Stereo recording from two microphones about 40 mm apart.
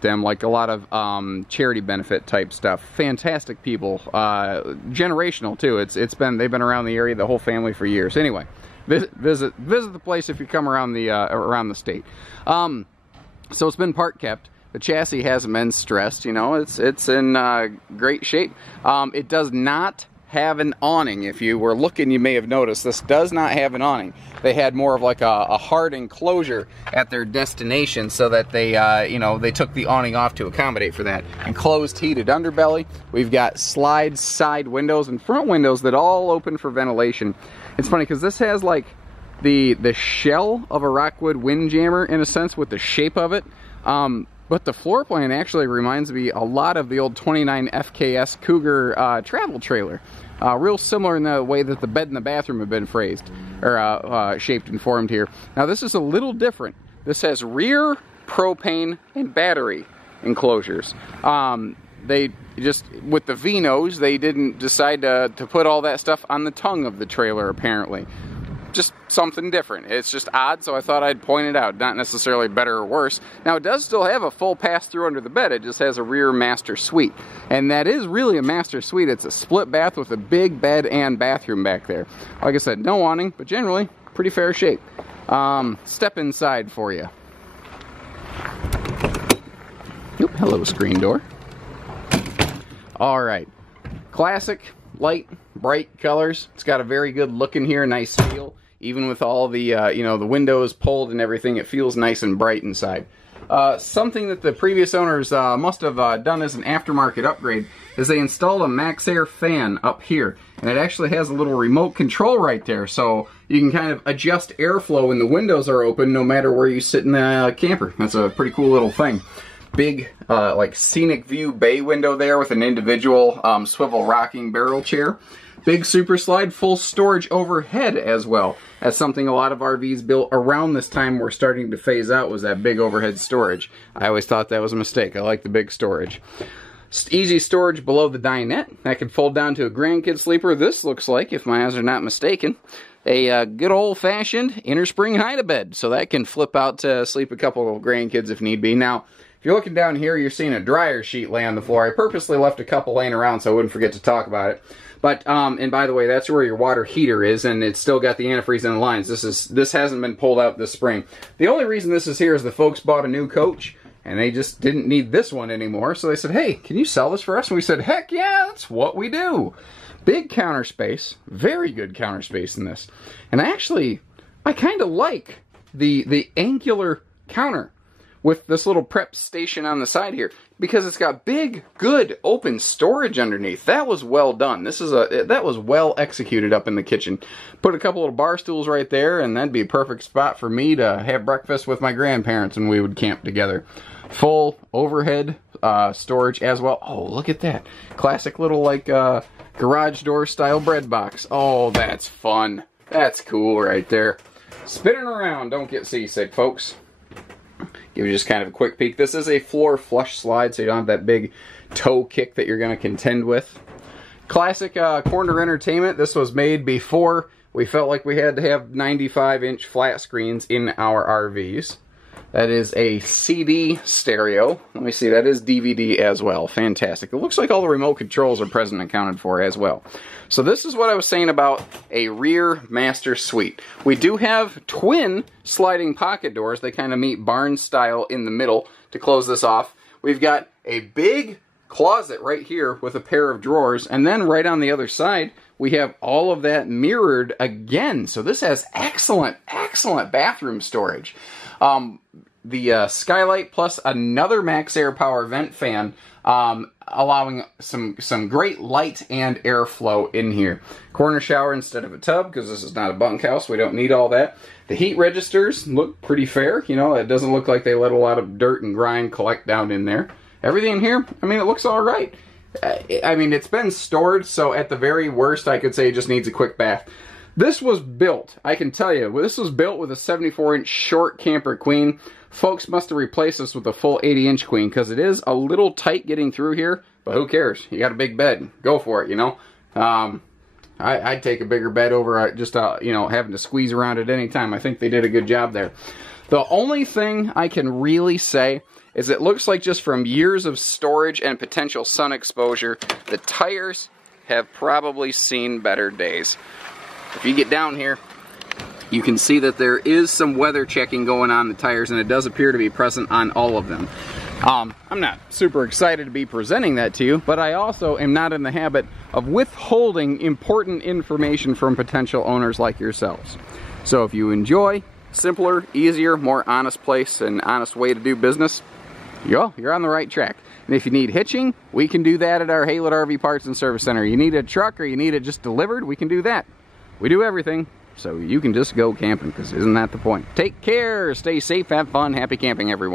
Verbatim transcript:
them, like a lot of um, charity benefit type stuff. Fantastic people, uh, generational too. It's it's been they've been around the area, the whole family, for years. Anyway, visit visit visit the place if you come around the uh, around the state. Um, so it's been part kept. The chassis hasn't been stressed. You know, it's it's in uh, great shape. Um, it does not have an awning. If you were looking, you may have noticed this does not have an awning. They had more of like a, a hard enclosure at their destination, so that they, uh, you know, they took the awning off to accommodate for that. Enclosed heated underbelly. We've got slide side windows and front windows that all open for ventilation. It's funny because this has like the the shell of a Rockwood Windjammer in a sense with the shape of it. Um, But the floor plan actually reminds me a lot of the old twenty-nine F K S Cougar uh, travel trailer. Uh, real similar in the way that the bed and the bathroom have been phrased, or uh, uh, shaped and formed here. Now this is a little different. This has rear propane and battery enclosures. Um, they just, with the Vinos, they didn't decide to, to put all that stuff on the tongue of the trailer apparently. Just something different. It's just odd, so I thought I'd point it out. Not necessarily better or worse. Now, it does still have a full pass-through under the bed. It just has a rear master suite. And that is really a master suite. It's a split bath with a big bed and bathroom back there. Like I said, no awning, but generally, pretty fair shape. Um, step inside for you. Oop, hello, screen door. All right. Classic, light, bright colors. It's got a very good look in here, nice feel. Even with all the, uh, you know, the windows pulled and everything, it feels nice and bright inside. Uh, something that the previous owners uh, must have uh, done as an aftermarket upgrade is they installed a MaxxAir fan up here. And it actually has a little remote control right there, so you can kind of adjust airflow when the windows are open no matter where you sit in the uh, camper. That's a pretty cool little thing. Big, uh, like, scenic view bay window there with an individual um, swivel rocking barrel chair. Big super slide, full storage overhead as well. That's something a lot of R Vs built around this time were starting to phase out, was that big overhead storage. I always thought that was a mistake. I like the big storage. Easy storage below the dinette. That can fold down to a grandkid sleeper. This looks like, if my eyes are not mistaken, a uh, good old-fashioned inner spring hide-a-bed. So that can flip out to sleep a couple of grandkids if need be. Now, if you're looking down here, you're seeing a dryer sheet lay on the floor. I purposely left a couple laying around so I wouldn't forget to talk about it. But, um, and by the way, that's where your water heater is, and it's still got the antifreeze in the lines. This is this hasn't been pulled out this spring. The only reason this is here is the folks bought a new coach, and they just didn't need this one anymore. So they said, hey, can you sell this for us? And we said, heck yeah, that's what we do. Big counter space, very good counter space in this. And actually, I kind of like the, the angular counter with this little prep station on the side here, because it's got big, good, open storage underneath. That was well done. This is a that was well executed up in the kitchen. Put a couple little bar stools right there, and that'd be a perfect spot for me to have breakfast with my grandparents when we would camp together. Full overhead uh, storage as well. Oh, look at that. Classic little, like, uh, garage door style bread box. Oh, that's fun. That's cool right there. Spinning around. Don't get seasick, folks. Give you just kind of a quick peek. This is a floor flush slide, so you don't have that big toe kick that you're going to contend with. Classic uh, corner entertainment. This was made before we felt like we had to have ninety-five inch flat screens in our R Vs. That is a C D stereo. Let me see, that is D V D as well. Fantastic. It looks like all the remote controls are present and accounted for as well. So this is what I was saying about a rear master suite. We do have twin sliding pocket doors. They kind of meet barn style in the middle to close this off. We've got a big closet right here with a pair of drawers, and then right on the other side we have all of that mirrored again. So this has excellent, excellent bathroom storage. Um, the uh, skylight plus another MaxxAir power vent fan, um, allowing some some great light and airflow in here. Corner shower instead of a tub, because this is not a bunkhouse. We don't need all that. The heat registers look pretty fair. You know, it doesn't look like they let a lot of dirt and grime collect down in there. Everything in here, I mean, it looks all right. I mean, it's been stored, so at the very worst, I could say it just needs a quick bath. This was built, I can tell you, this was built with a seventy-four inch short camper queen. Folks must have replaced this with a full eighty inch queen, because it is a little tight getting through here, but who cares? You got a big bed. Go for it, you know? Um, I, I'd take a bigger bed over just, uh, you know, having to squeeze around at any time. I think they did a good job there. The only thing I can really say is it looks like just from years of storage and potential sun exposure, the tires have probably seen better days. If you get down here, you can see that there is some weather checking going on the tires, and it does appear to be present on all of them. Um, I'm not super excited to be presenting that to you, but I also am not in the habit of withholding important information from potential owners like yourselves. So if you enjoy simpler, easier, more honest place and honest way to do business, yo, you're on the right track. And if you need hitching, we can do that at our Haylett R V Parts and Service Center. You need a truck or you need it just delivered, we can do that. We do everything, so you can just go camping, because isn't that the point? Take care, stay safe, have fun, happy camping, everyone.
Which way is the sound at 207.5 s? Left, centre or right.
Left.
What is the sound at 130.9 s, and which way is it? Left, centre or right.
Speech, centre.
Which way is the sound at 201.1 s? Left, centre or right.
Left.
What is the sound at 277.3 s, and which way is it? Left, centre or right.
Speech, left.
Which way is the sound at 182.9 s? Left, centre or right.
Left.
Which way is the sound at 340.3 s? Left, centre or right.
Left.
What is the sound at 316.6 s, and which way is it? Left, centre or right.
Speech, left.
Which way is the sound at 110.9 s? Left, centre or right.
Left.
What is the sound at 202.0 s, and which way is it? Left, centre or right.
Speech, left.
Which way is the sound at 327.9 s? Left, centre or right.
Centre.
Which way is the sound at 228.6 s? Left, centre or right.
Left.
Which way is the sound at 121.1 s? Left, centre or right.
Left.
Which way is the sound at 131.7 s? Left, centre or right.
Left.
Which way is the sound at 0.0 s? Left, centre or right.
Left.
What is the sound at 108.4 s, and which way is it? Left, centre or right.
Speech, centre.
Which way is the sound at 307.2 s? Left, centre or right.
Centre.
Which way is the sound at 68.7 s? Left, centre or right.
Left.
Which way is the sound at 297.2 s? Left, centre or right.
Left.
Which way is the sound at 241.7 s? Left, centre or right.
Centre.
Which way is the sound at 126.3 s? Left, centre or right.
Left.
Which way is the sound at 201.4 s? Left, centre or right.
Centre.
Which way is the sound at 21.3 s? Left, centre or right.
Centre.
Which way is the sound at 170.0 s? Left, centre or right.
Left.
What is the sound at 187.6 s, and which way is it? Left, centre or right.
Speech, left.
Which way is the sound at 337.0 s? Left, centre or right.
Centre.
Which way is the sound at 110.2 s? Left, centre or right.
Centre.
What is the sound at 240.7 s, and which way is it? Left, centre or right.
Speech, left.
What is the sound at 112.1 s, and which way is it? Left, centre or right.
Speech, centre.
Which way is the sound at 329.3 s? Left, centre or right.
Left.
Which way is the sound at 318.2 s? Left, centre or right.
Centre.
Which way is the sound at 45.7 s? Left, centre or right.
Left.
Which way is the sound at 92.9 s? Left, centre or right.
Left.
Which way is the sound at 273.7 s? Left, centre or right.
Centre.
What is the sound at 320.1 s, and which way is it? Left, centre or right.
Speech, left.